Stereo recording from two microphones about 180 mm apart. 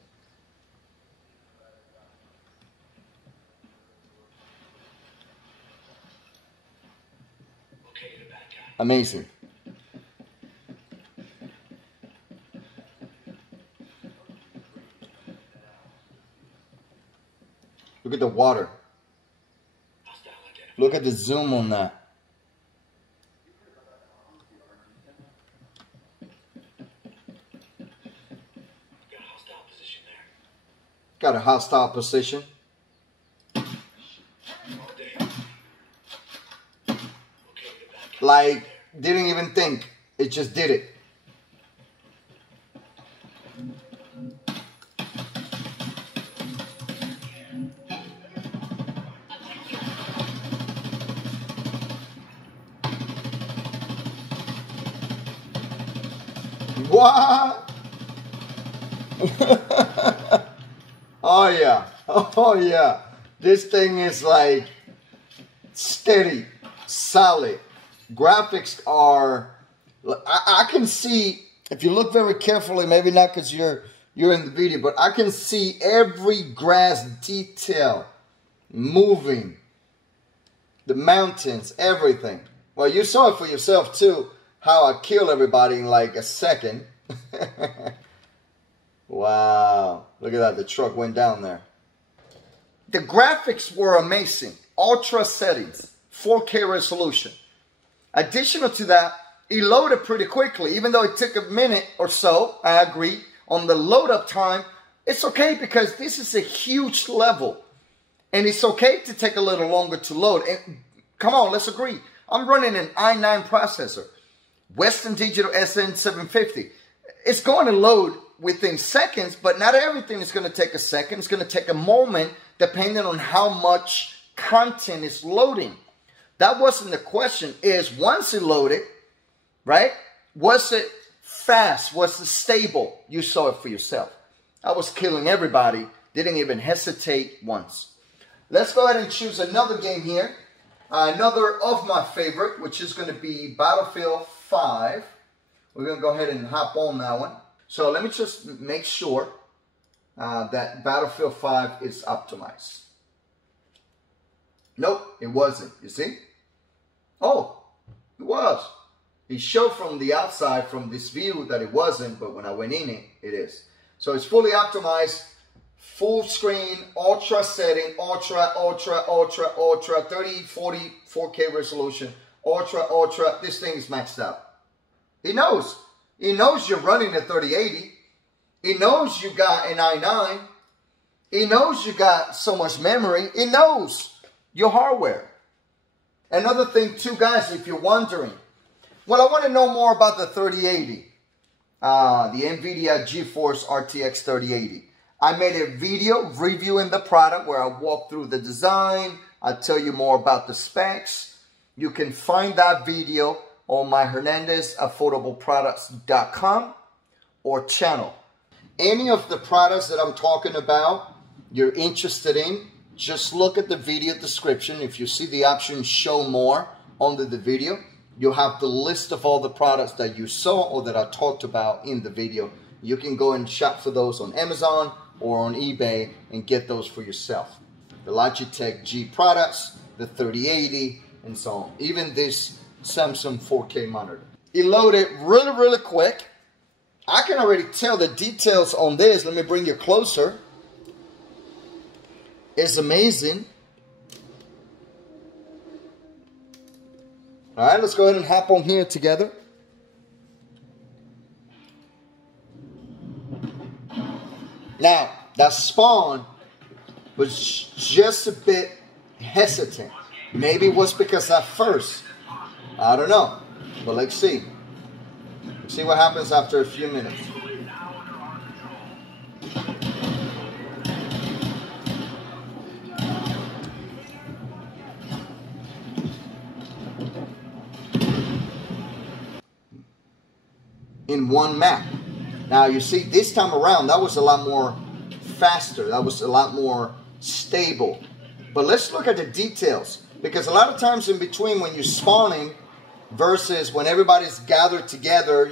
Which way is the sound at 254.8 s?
45° left (ahead or behind).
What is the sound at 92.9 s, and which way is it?
Speech, 5° left (ahead or behind).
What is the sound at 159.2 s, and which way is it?
Speech, 10° right (ahead or behind).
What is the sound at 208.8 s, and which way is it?
A man's voice, 30° left (ahead or behind).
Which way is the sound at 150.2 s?
10° left (ahead or behind).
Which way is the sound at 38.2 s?
40° left (ahead or behind).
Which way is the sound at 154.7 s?
10° right (ahead or behind).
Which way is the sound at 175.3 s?
15° left (ahead or behind).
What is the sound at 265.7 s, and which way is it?
A man's voice, 45° left (ahead or behind).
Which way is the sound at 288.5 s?
40° left (ahead or behind).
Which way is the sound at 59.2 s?
40° left (ahead or behind).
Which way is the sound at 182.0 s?
20° left (ahead or behind).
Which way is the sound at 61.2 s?
40° left (ahead or behind).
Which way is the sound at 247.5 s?
45° left (ahead or behind).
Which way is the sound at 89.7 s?
40° left (ahead or behind).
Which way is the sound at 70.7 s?
40° left (ahead or behind).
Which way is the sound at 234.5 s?
45° left (ahead or behind).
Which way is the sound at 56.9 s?
40° left (ahead or behind).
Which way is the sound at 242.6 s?
45° left (ahead or behind).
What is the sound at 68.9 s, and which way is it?
Speech, 35° left (ahead or behind).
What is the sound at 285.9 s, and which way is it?
Speech, 40° left (ahead or behind).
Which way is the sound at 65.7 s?
40° left (ahead or behind).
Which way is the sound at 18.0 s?
40° left (ahead or behind).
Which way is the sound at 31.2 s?
35° left (ahead or behind).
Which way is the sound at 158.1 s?
10° right (ahead or behind).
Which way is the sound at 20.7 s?
40° left (ahead or behind).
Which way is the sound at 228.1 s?
30° left (ahead or behind).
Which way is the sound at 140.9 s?
10° right (ahead or behind).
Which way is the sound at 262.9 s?
40° left (ahead or behind).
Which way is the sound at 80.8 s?
40° left (ahead or behind).